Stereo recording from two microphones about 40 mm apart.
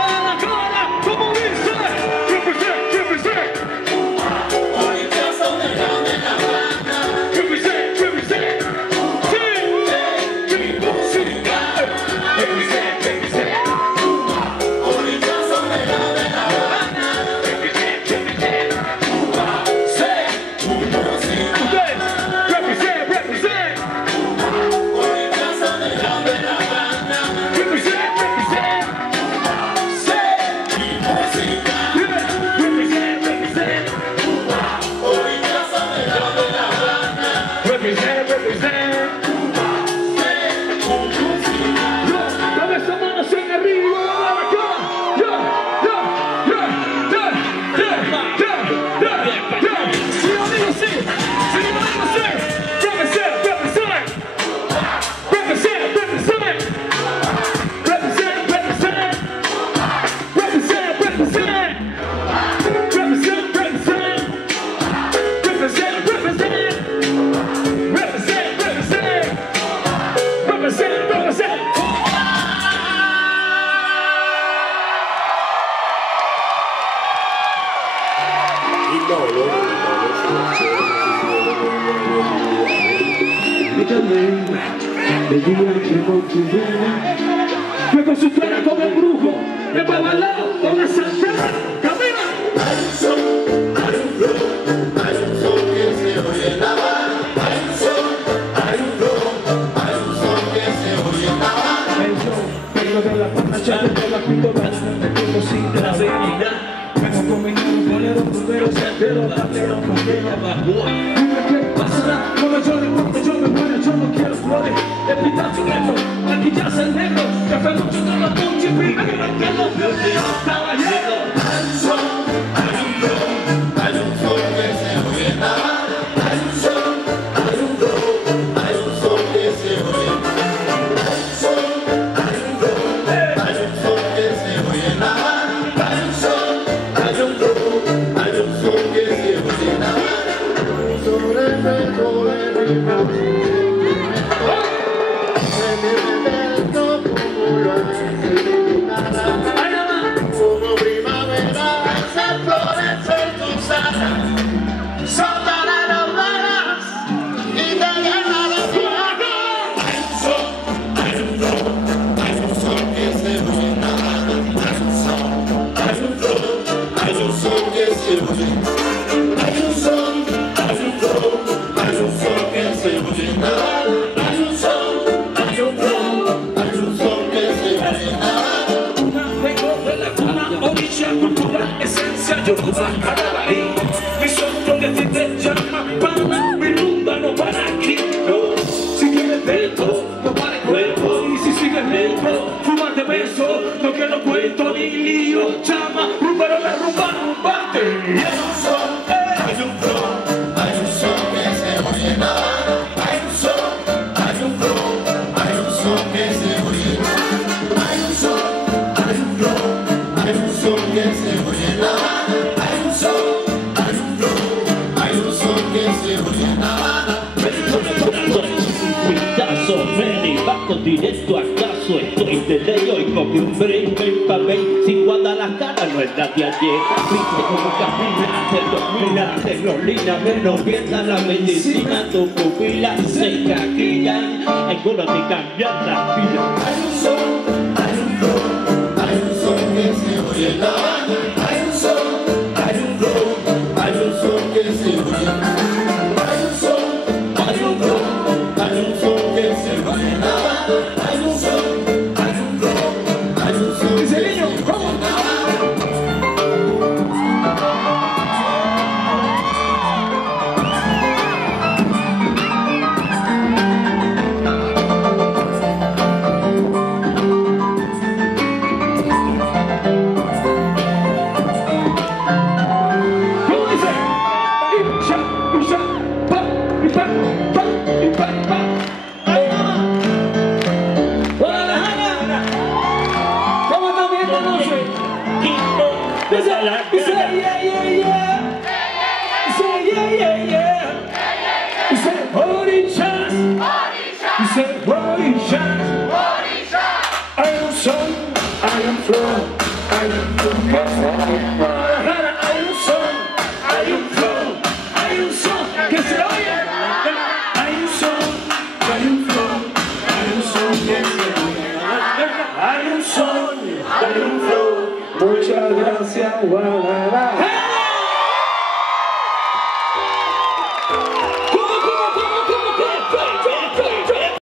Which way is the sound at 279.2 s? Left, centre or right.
Right.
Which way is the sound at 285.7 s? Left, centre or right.
Centre.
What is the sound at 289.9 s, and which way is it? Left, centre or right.
Yodeling, centre.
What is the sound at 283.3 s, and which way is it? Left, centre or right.
Music, centre.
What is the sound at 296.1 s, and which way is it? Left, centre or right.
Crowd, left.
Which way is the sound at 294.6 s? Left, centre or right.
Centre.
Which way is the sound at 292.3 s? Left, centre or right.
Centre.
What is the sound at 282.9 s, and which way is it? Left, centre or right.
Music, centre.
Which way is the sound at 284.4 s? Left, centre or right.
Centre.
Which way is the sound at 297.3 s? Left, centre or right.
Right.